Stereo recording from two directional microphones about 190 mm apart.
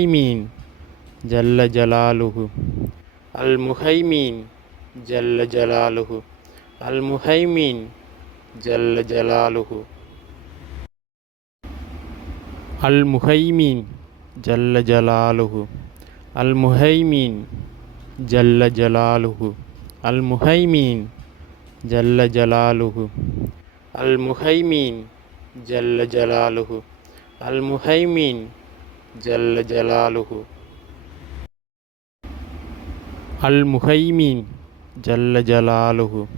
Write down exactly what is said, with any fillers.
மீன் ஜல்ல ஜலாலுஹு அல் முஹைமீன் ஜல்ல ஜலாலுஹு அல் முஹைமீன் ஜல்ல ஜலாலுஹு அல் முஹைமீன் ஜல்ல ஜலாலுஹு அல் முஹைமீன் ஜல்ல ஜலாலுஹு அல் முஹைமீன் ஜல்ல ஜலாலுஹு அல் முஹைமீன் ஜல்ல ஜலாலுஹு அல் முஹைமீன் ஜல்ல ஜலாலுஹு அல் முஹைமீன் ஜல்ல ஜலாலுஹு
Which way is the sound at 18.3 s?
50° right (ahead or behind).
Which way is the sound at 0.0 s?
55° right (ahead or behind).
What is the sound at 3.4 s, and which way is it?
Speech, 50° right (ahead or behind).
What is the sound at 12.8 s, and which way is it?
Speech, 55° right (ahead or behind).